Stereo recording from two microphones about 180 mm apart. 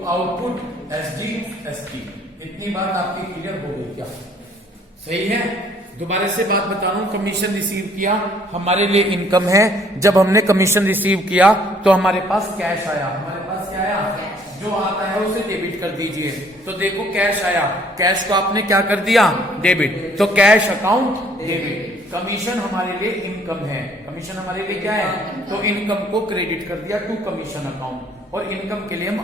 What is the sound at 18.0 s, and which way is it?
Speech, 20° right (ahead or behind).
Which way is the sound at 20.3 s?
5° right (ahead or behind).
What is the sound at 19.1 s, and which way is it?
A man's voice, centre (ahead or behind).